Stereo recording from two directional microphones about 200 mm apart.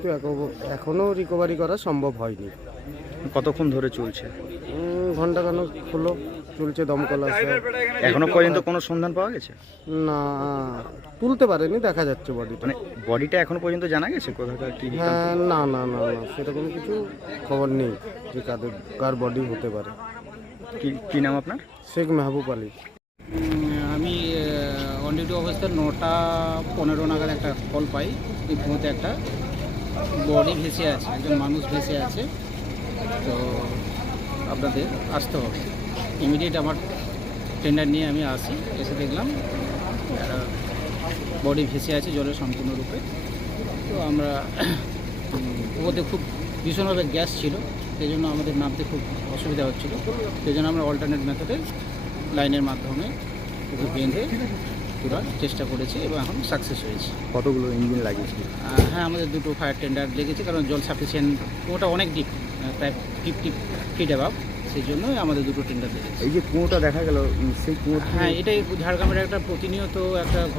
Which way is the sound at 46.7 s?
5° right (ahead or behind).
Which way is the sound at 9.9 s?
25° right (ahead or behind).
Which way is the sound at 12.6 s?
10° right (ahead or behind).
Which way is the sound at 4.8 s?
20° right (ahead or behind).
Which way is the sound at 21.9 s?
25° right (ahead or behind).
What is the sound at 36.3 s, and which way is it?
Speech, 5° right (ahead or behind).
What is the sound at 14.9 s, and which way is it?
Speech, 30° right (ahead or behind).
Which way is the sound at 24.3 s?
Centre (ahead or behind).